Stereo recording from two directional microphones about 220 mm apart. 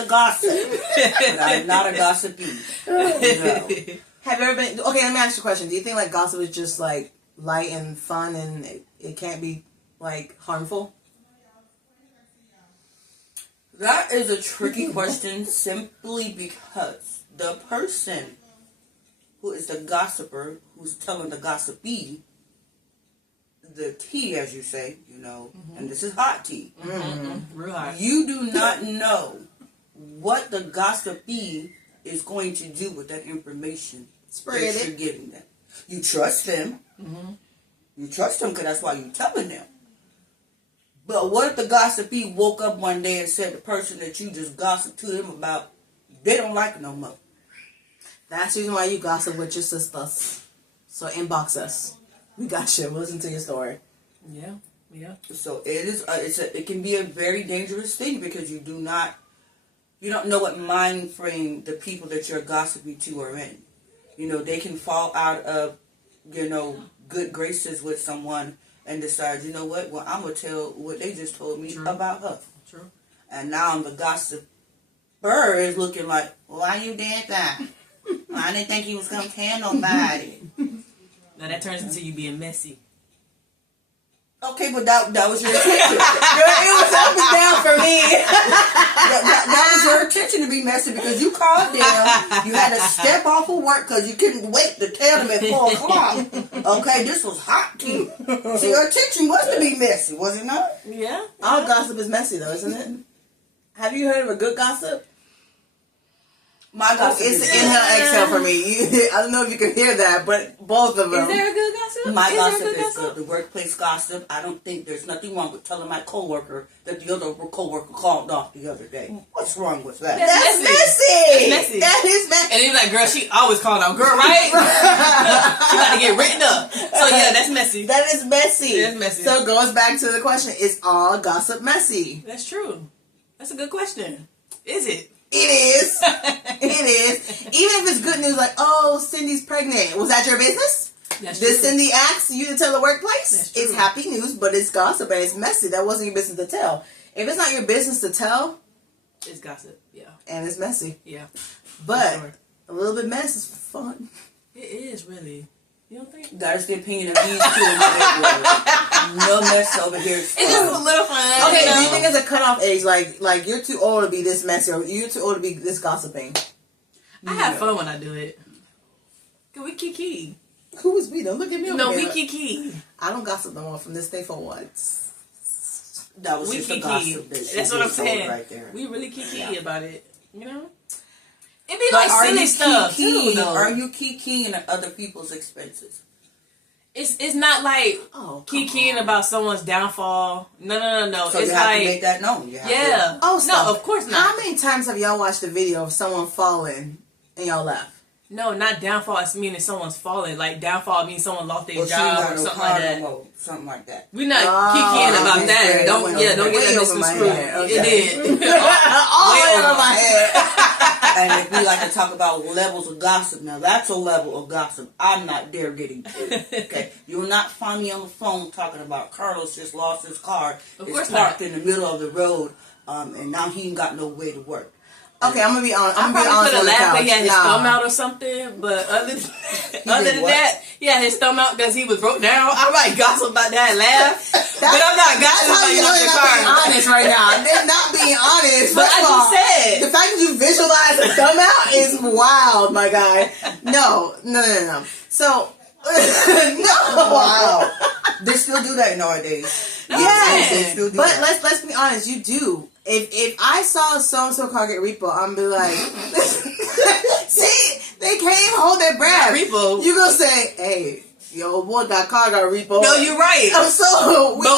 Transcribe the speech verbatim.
gossip. I'm not a gossipy. No. Have you ever been... Okay, let me ask you a question. Do you think, like, gossip is just, like, light and fun and it, it can't be, like, harmful? That is a tricky question simply because the person who is the gossiper, who's telling the gossipy, the tea, as you say, you know, mm-hmm. and this is hot tea. Mm-hmm. Real hot. You do not know what the gossipy is going to do with that information Spread that it. you're giving them. You trust them. Mm-hmm. You trust them because that's why you're telling them. But what if the gossipy woke up one day and said the person that you just gossiped to them about, they don't like it no more? That's the reason why you gossip with your sisters. So inbox us. We got you. We'll listen to your story. Yeah, yeah. So it is. Uh, it's a. It can be a very dangerous thing because you do not, you don't know what mind frame the people that you're gossiping to are in. You know, they can fall out of, you know, good graces with someone and decide, you know what? Well, I'm gonna tell what they just told me True. about her. True. And now the gossiper is looking like, why you did that? Well, I didn't think he was gonna tell nobody. Now that turns into you being messy. Okay, but that that was your intention. It was up and down for me. that, that, that was your intention to be messy because you called them. You had to step off of work because you couldn't wait to tell them at four o'clock. Okay, this was hot too. So your intention was to be messy, was it not? Yeah. All gossip is messy though, isn't it? Have you heard of a good gossip? My gossip it's is inhale exhale for me. I don't know if you can hear that, but both of them. Is there a good gossip? My is gossip good is gossip? good. The workplace gossip. I don't think there's nothing wrong with telling my coworker that the other coworker called off the other day. What's wrong with that? That's, That's messy. messy. That is messy. And he's like, girl, she always called out. Girl, right? She got to get written up. So yeah, that's messy. That is messy. That's messy. So it goes back to the question: is all gossip messy? That's true. That's a good question. Is it? It is. It is. Even if it's good news, like, oh, Cindy's pregnant. Was that your business? That's Did true. Cindy ask you to tell the workplace? It's happy news, but it's gossip and it's messy. That wasn't your business to tell. If it's not your business to tell, it's gossip. Yeah. And it's messy. Yeah. But sure. a little bit mess is fun. It is, really. You don't think? That is the opinion of these two. No mess over here. It's just a little fun. Okay, you know? Do you think it's a cutoff age? Like, like you're too old to be this messy, or you're too old to be this gossiping? I have fun when I do it. Cause we kiki. Who is we? Don't look at me. No, we kiki. I don't gossip no more from this day forward. That was we just kiki. A gossip. That That's what I'm saying. Right there. We really kiki yeah. about it. You know. It be like but silly stuff too, though. Are you kikiing at other people's expenses? It's it's not like oh, kikiing on. about someone's downfall. No, no, no, no. So it's you have like, to make that known. You have yeah. To. Oh, stop. No, of course not. How many times have y'all watched a video of someone falling and y'all laugh? No, not downfall. It's meaning someone's falling. Like downfall means someone lost their well, job or something like that. Mode, something like that. We're not oh, kikiing about that. Don't yeah, don't get that misconstrued. Okay. It did. All way over my head. And if we like to talk about levels of gossip, now that's a level of gossip I'm not there getting to. Okay, you will not find me on the phone talking about Carlos just lost his car. Of course it's parked not. in the middle of the road, um, and now he ain't got no way to work. Okay, I'm gonna be honest. I'm gonna be honest on the couch. He had his nah. thumb out or something, but other than, other than that, yeah, his thumb out because he was broke down. I might gossip about that and laugh, but I'm not gossiping about you lost your car. Being honest right now. They're not being honest. But I just said the fact that you visualize a thumb out is wild, my guy. No, no, no, no. So. no. Wow. They still do that nowadays. No, yeah, they still do but that. let's let's be honest. You do. If if I saw so and so car get repo, I'm be like, see, they can't even hold their breath. Repo. You gonna say, hey, your boy got car got repo. No, you're right. I'm so. We,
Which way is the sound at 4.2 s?
15° left (ahead or behind).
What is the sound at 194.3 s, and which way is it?
A woman's voice, 15° left (ahead or behind).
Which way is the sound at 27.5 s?
Centre (ahead or behind).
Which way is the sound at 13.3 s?
15° right (ahead or behind).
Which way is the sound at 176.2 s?
15° right (ahead or behind).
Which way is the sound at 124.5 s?
15° left (ahead or behind).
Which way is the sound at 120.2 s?
15° left (ahead or behind).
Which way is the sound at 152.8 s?
15° left (ahead or behind).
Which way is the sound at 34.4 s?
15° left (ahead or behind).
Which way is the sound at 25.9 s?
15° right (ahead or behind).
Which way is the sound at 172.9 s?
15° left (ahead or behind).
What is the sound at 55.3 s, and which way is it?
Speech, 15° right (ahead or behind).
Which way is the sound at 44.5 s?
15° right (ahead or behind).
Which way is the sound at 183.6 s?
15° right (ahead or behind).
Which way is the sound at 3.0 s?
Centre (ahead or behind).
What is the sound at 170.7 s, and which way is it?
Speech, 20° left (ahead or behind).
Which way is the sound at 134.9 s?
Centre (ahead or behind).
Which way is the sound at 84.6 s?
15° right (ahead or behind).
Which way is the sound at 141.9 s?
15° left (ahead or behind).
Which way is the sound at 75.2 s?
15° right (ahead or behind).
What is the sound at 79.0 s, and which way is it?
Speech, 15° right (ahead or behind).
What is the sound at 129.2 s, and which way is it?
Speech, 15° left (ahead or behind).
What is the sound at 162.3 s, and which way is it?
Speech, 15° left (ahead or behind).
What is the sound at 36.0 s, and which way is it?
Speech, 15° right (ahead or behind).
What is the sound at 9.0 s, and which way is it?
Speech, 15° left (ahead or behind).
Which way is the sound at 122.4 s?
Centre (ahead or behind).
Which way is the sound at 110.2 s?
15° left (ahead or behind).